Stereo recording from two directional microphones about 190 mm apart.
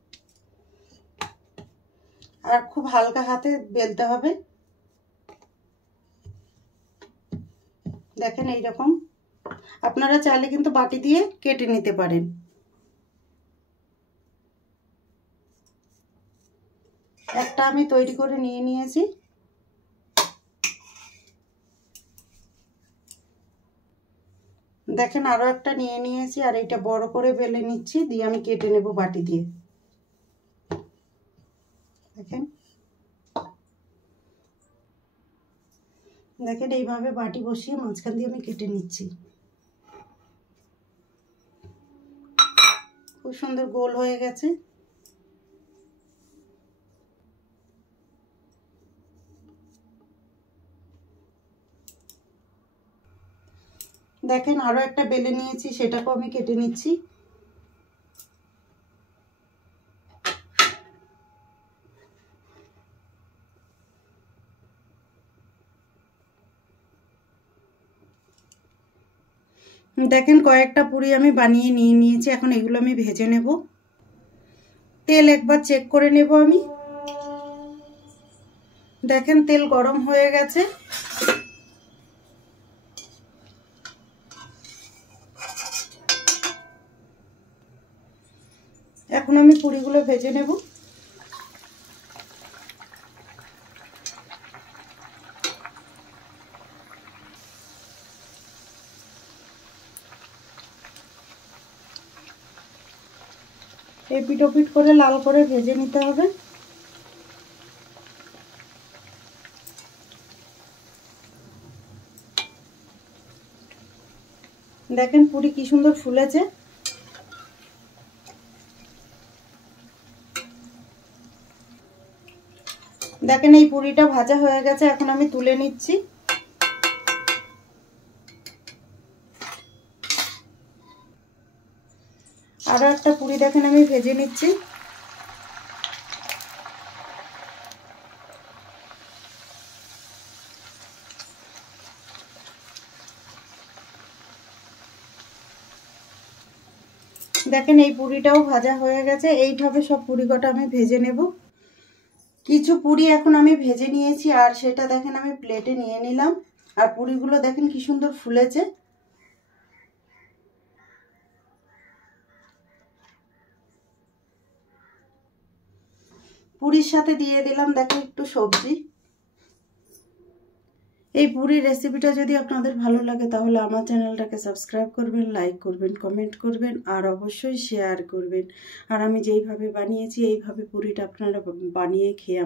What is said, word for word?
আর খুব হালকা হাতে বেলতে হবে। দেখেন এইরকম। আপনারা চাইলে কিন্তু বাটি দিয়ে কেটে নিতে পারেন। একটা আমি তৈরি করে নিয়ে নিয়েছি। দেখেন আরো একটা নিয়ে নিয়েছি, আর এটা বড় করে বেলে নিচ্ছি, দিয়ে আমি কেটে নেব বাটি দিয়ে। দেখেন দেখেন এইভাবে বাটি বসিয়ে মাঝখান দিয়ে আমি কেটে নিচ্ছি। খুব সুন্দর গোল হয়ে গেছে। দেখেন আরো একটা বেলে নিয়েছি, সেটাকেও আমি কেটে নিচ্ছি। দেখেন কয়েকটা পুরি আমি বানিয়ে নিয়ে নিয়েছি, এখন এগুলো আমি ভেজে নেব। তেল একবার চেক করে নেব আমি। দেখেন তেল গরম হয়ে গেছে। এখন আমি পুরিগুলো ভেজে নেব। এপিট ওপিট করে লাল করে ভেজে নিতে হবে। দেখেন পুরি কি সুন্দর ফুলেছে। দেখেন এই পুরিটা ভাজা হয়ে গেছে, এখন আমি তুলে নিচ্ছি। আরো একটা পুরি দেখেন আমি ভেজে নিচ্ছি। দেখেন এই পুরিটাও ভাজা হয়ে গেছে। এইভাবে সব পুরি কটা আমি ভেজে নেব। কিছু পুরি এখন আমি ভেজে নিয়েছি, আর সেটা দেখেন আমি প্লেটে নিয়ে নিলাম। আর পুরিগুলো দেখেন কি সুন্দর ফুলেছে। পুরির সাথে দিয়ে দিলাম দেখেন একটু সবজি। এই পুরির রেসিপিটা যদি আপনাদের ভালো লাগে তাহলে আমার চ্যানেলটাকে সাবস্ক্রাইব করবেন, লাইক করবেন, কমেন্ট করবেন, আর অবশ্যই শেয়ার করবেন। আর আমি যেইভাবে বানিয়েছি এইভাবে পুরিটা আপনারা বানিয়ে খেয়ে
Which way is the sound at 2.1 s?
30° left (ahead or behind).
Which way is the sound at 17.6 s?
25° left (ahead or behind).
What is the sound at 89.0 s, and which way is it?
Speech, 45° left (ahead or behind).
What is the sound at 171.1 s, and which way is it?
A woman's voice, 45° left (ahead or behind).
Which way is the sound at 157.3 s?
40° left (ahead or behind).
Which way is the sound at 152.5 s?
50° left (ahead or behind).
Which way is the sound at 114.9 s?
35° left (ahead or behind).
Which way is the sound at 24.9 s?
25° left (ahead or behind).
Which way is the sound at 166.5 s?
30° left (ahead or behind).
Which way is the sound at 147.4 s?
40° left (ahead or behind).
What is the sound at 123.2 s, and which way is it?
Speech, 35° left (ahead or behind).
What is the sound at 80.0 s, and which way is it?
Speech, 40° left (ahead or behind).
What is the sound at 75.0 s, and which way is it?
Speech, 55° left (ahead or behind).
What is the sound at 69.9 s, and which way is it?
Speech, 50° left (ahead or behind).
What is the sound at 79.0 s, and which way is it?
Speech, 55° left (ahead or behind).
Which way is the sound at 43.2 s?
25° left (ahead or behind).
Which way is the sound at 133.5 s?
50° left (ahead or behind).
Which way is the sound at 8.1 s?
30° left (ahead or behind).